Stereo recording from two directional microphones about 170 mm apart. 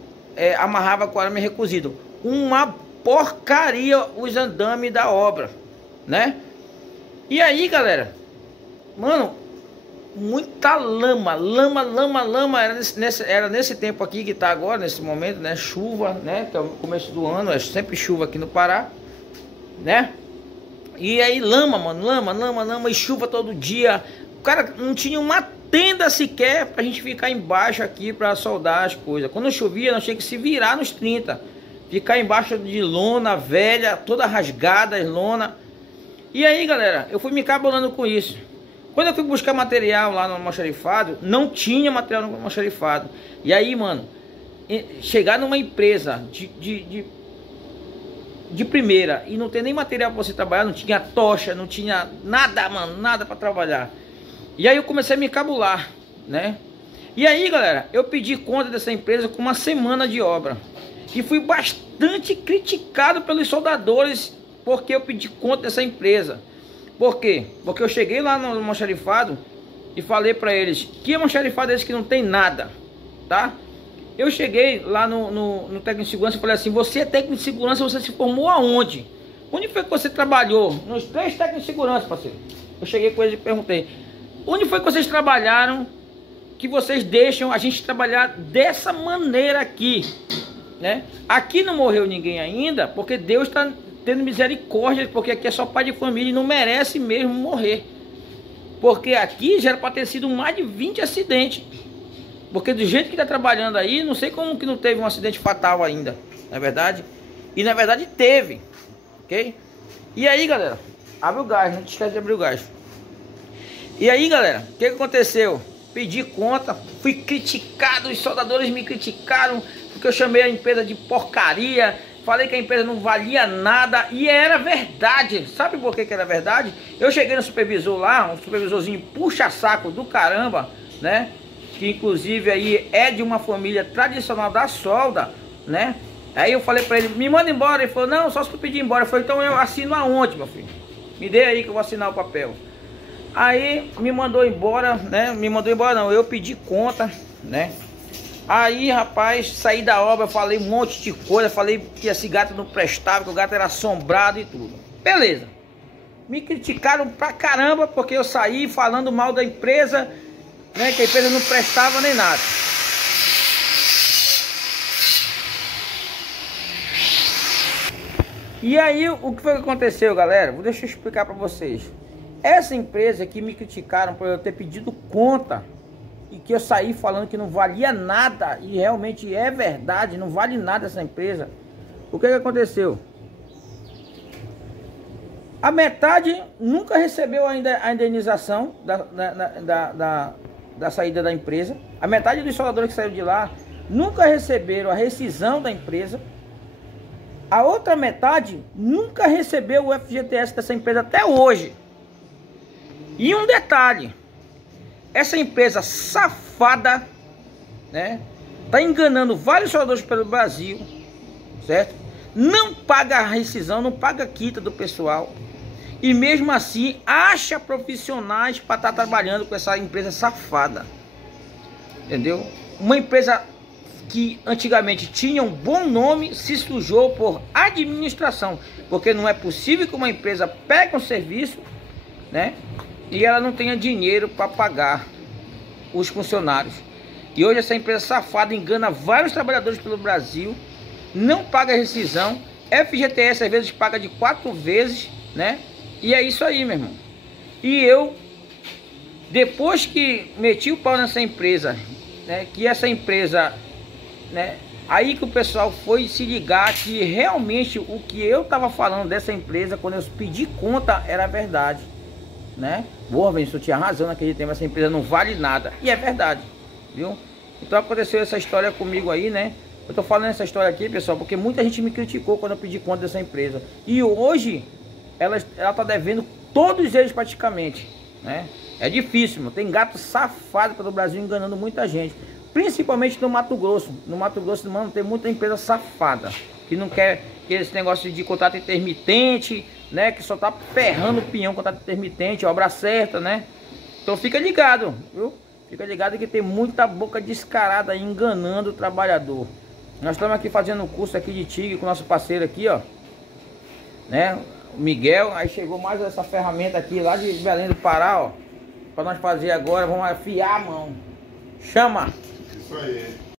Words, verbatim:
é, amarrava com arame recozido. Uma porcaria os andames da obra, né? E aí, galera, mano, muita lama, lama, lama, lama. Era nesse, era nesse tempo aqui que tá agora, nesse momento, né? Chuva, né? Que é o começo do ano, é sempre chuva aqui no Pará, né? E aí lama, mano, lama, lama, lama e chuva todo dia. O cara não tinha uma tenda sequer pra gente ficar embaixo aqui pra soldar as coisas. Quando chovia, nós tínhamos que se virar nos trinta. Ficar embaixo de lona velha, toda rasgada, as lona. E aí, galera, eu fui me cabulando com isso. Quando eu fui buscar material lá no almoxarifado, não tinha material no almoxarifado. E aí, mano, chegar numa empresa de, de, de, de primeira e não ter nem material pra você trabalhar, não tinha tocha, não tinha nada, mano, nada pra trabalhar. E aí eu comecei a me cabular, né? E aí, galera, eu pedi conta dessa empresa com uma semana de obra. E fui bastante criticado pelos soldadores porque eu pedi conta dessa empresa. Por quê? Porque eu cheguei lá no almoxarifado e falei para eles que almoxarifado é esse que não tem nada, tá? Eu cheguei lá no, no, no técnico de segurança e falei assim: você é técnico de segurança, você se formou aonde? Onde foi que você trabalhou? Nos três técnicos de segurança, parceiro. Eu cheguei com eles e perguntei: onde foi que vocês trabalharam que vocês deixam a gente trabalhar dessa maneira aqui, né? Aqui não morreu ninguém ainda, porque Deus está tendo misericórdia, porque aqui é só pai de família e não merece mesmo morrer. Porque aqui já era para ter sido mais de vinte acidentes. Porque do jeito que está trabalhando aí, não sei como que não teve um acidente fatal ainda, não é verdade? E na verdade teve, ok? E aí, galera, abre o gás, não esquece de abrir o gás. E aí, galera, o que, que aconteceu? Pedi conta, fui criticado, os soldadores me criticaram, porque eu chamei a empresa de porcaria, falei que a empresa não valia nada, e era verdade. Sabe por que que era verdade? Eu cheguei no supervisor lá, um supervisorzinho puxa-saco do caramba, né? Que inclusive aí é de uma família tradicional da solda, né? Aí eu falei pra ele: me manda embora. Ele falou: não, só se tu pedir embora. Eu falei: então eu assino aonde, meu filho? Me dê aí que eu vou assinar o papel. Aí me mandou embora, né? Me mandou embora não, eu pedi conta, né? Aí, rapaz, saí da obra, falei um monte de coisa, falei que esse gato não prestava, que o gato era assombrado e tudo. Beleza. Me criticaram pra caramba porque eu saí falando mal da empresa né? Que a empresa não prestava nem nada. E aí, o que foi que aconteceu, galera? Deixa eu explicar para vocês. Essa empresa que me criticaram por eu ter pedido conta e que eu saí falando que não valia nada, e realmente é verdade, não vale nada essa empresa. O que que aconteceu? A metade nunca recebeu ainda a indenização da, da, da, da, da saída da empresa. A metade dos soldadores que saíram de lá nunca receberam a rescisão da empresa. A outra metade nunca recebeu o F G T S dessa empresa até hoje. E um detalhe, essa empresa safada, né, tá enganando vários soldadores pelo Brasil, certo? Não paga a rescisão, não paga a quita do pessoal. E mesmo assim acha profissionais para estar trabalhando com essa empresa safada. Entendeu? Uma empresa que antigamente tinha um bom nome, se sujou por administração, porque não é possível que uma empresa pegue um serviço, né, e ela não tenha dinheiro para pagar os funcionários. E hoje essa empresa safada engana vários trabalhadores pelo Brasil, não paga rescisão, F G T S às vezes paga de quatro vezes, né, e é isso aí, meu irmão. E eu, depois que meti o pau nessa empresa, né, que essa empresa, né, aí que o pessoal foi se ligar que realmente o que eu tava falando dessa empresa quando eu pedi conta era verdade, né? Boa, Vinícius, eu tinha razão naquele tempo, essa empresa não vale nada, e é verdade, viu? Então aconteceu essa história comigo aí, né? Eu tô falando essa história aqui, pessoal, porque muita gente me criticou quando eu pedi conta dessa empresa, e hoje ela, ela tá devendo todos eles praticamente, né? É difícil, mano. Tem gato safado pelo Brasil enganando muita gente. Principalmente no Mato Grosso. No Mato Grosso, mano, tem muita empresa safada que não quer esse negócio de contrato intermitente, né? Que só tá ferrando o peão, contrato intermitente, obra certa, né? Então fica ligado, viu? Fica ligado que tem muita boca descarada aí enganando o trabalhador. Nós estamos aqui fazendo um curso aqui de Tigre com o nosso parceiro aqui, ó, né? O Miguel. Aí chegou mais essa ferramenta aqui lá de Belém do Pará, ó, para nós fazer agora. Vamos afiar a mão. Chama! Isso aí.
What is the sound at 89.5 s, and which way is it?
Speech, 5° right (ahead or behind).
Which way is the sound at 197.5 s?
20° right (ahead or behind).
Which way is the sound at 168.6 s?
5° right (ahead or behind).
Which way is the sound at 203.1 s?
5° right (ahead or behind).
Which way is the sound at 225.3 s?
5° right (ahead or behind).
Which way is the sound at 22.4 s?
Centre (ahead or behind).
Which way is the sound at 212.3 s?
Centre (ahead or behind).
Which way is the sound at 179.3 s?
20° right (ahead or behind).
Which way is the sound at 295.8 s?
15° right (ahead or behind).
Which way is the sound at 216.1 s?
Centre (ahead or behind).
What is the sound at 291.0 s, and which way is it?
Speech, 15° right (ahead or behind).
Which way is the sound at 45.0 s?
5° right (ahead or behind).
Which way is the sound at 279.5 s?
15° right (ahead or behind).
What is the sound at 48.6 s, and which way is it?
A woman's voice, 10° right (ahead or behind).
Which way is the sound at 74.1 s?
10° right (ahead or behind).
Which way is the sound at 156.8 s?
5° left (ahead or behind).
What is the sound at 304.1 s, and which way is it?
Speech, 15° right (ahead or behind).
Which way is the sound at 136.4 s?
5° right (ahead or behind).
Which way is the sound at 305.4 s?
30° right (ahead or behind).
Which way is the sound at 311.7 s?
15° right (ahead or behind).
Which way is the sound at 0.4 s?
5° left (ahead or behind).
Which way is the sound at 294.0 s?
5° right (ahead or behind).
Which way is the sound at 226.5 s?
20° right (ahead or behind).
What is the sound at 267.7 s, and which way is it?
A man's voice, 15° right (ahead or behind).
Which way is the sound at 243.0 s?
Centre (ahead or behind).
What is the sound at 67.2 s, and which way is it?
Speech, centre (ahead or behind).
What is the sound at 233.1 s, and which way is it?
A man's voice, 15° right (ahead or behind).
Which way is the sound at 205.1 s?
5° left (ahead or behind).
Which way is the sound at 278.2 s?
5° right (ahead or behind).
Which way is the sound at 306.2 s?
40° right (ahead or behind).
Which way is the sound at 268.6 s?
10° right (ahead or behind).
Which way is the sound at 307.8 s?
5° right (ahead or behind).